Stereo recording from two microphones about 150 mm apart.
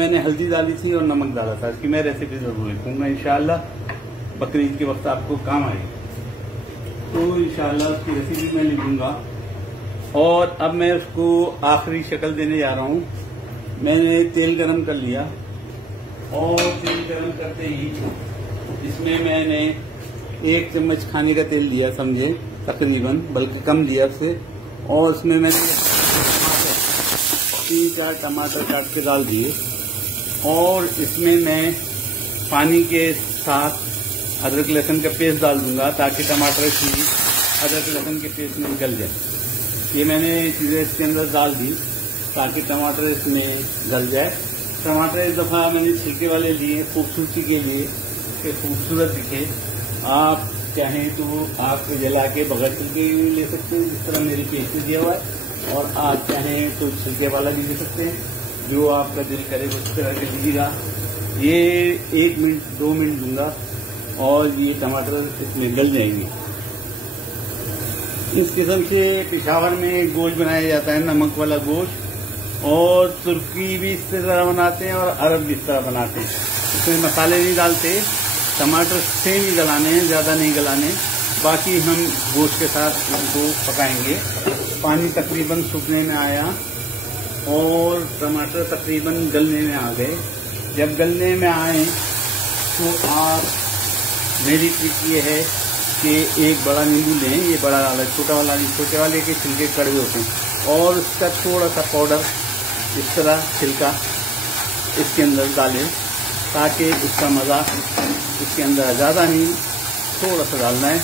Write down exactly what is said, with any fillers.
मैंने हल्दी डाली थी और नमक डाला था। इसकी मैं रेसिपी जरूर लिखूंगा इंशाल्लाह, बकरीद के वक्त आपको काम आएगी। तो इंशाल्लाह उसकी रेसिपी मैं लिखूंगा। और अब मैं उसको आखिरी शक्ल देने जा रहा हूँ। मैंने तेल गरम कर लिया और तेल गरम करते ही इसमें मैंने एक चम्मच खाने का तेल लिया, समझे तकरीबन, बल्कि कम लिया उससे। और उसमें मैंने तीन चार टमाटर काट के डाल दिए और इसमें मैं पानी के साथ अदरक लहसुन का पेस्ट डाल दूंगा ताकि टमाटर की अदरक लहसुन के पेस्ट में निकल जाए। ये मैंने चीज़ें इसके अंदर डाल दी ताकि टमाटर इसमें गल जाए। टमाटर इस दफ़ा मैंने छिलके वाले लिए खूबसूरती के लिए कि खूबसूरत दिखे। आप चाहें तो आप जला के बगैर छिलके भी ले सकते हैं, जिस तरह मेरी पेस्ट में दिया हुआ है, और आप चाहें तो छिलके वाला भी ले सकते हैं, जो आपका दिल करे उस तरह के लीजिएगा। ये एक मिनट दो मिनट दूंगा और ये टमाटर इसमें गल जाएंगे। इस किस्म से पेशावर में गोश्त बनाया जाता है, नमक वाला गोश्त, और तुर्की भी इस तरह बनाते हैं और अरब भी इस तरह बनाते हैं। इसमें मसाले नहीं डालते, टमाटर से ही गलाने हैं, ज़्यादा नहीं गलाने। बाकी हम गोश्त के साथ उनको पकाएंगे। पानी तकरीबन सूखने में आया और टमाटर तकरीबन गलने में आ गए। जब गलने में आए तो आप, मेरी ट्रिक ये है कि एक बड़ा नींबू लें, ये बड़ा वाला, छोटा वाला नहीं, छोटे वाले के छिलके कड़वे होते हैं, और उसका थोड़ा सा पाउडर इस तरह छिलका इसके अंदर डालें ताकि उसका मज़ा इसके अंदर ज़्यादा नहीं, थोड़ा सा डालना है।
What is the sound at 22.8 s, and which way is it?
A man's voice, 25° right (ahead or behind).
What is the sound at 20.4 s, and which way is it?
A man's voice, 25° right (ahead or behind).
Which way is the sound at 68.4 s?
35° right (ahead or behind).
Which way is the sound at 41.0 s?
20° right (ahead or behind).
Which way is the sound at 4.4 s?
Centre (ahead or behind).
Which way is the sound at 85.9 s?
20° right (ahead or behind).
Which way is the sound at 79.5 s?
10° right (ahead or behind).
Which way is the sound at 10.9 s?
20° right (ahead or behind).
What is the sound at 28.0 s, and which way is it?
A man's voice, 30° right (ahead or behind).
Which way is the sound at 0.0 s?
30° right (ahead or behind).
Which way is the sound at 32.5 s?
Centre (ahead or behind).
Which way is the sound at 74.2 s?
5° right (ahead or behind).